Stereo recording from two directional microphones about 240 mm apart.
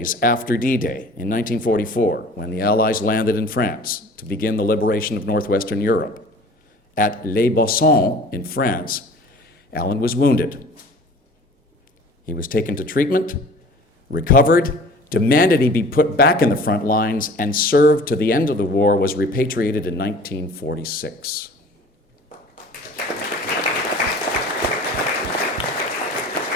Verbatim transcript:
After D-Day in nineteen forty-four, when the Allies landed in France to begin the liberation of northwestern Europe, at Les Bossons in France, Allen was wounded. He was taken to treatment, recovered, demanded he be put back in the front lines, and served to the end of the war, was repatriated in nineteen forty-six.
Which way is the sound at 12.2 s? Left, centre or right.
Left.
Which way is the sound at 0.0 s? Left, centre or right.
Left.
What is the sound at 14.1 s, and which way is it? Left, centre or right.
Speech, left.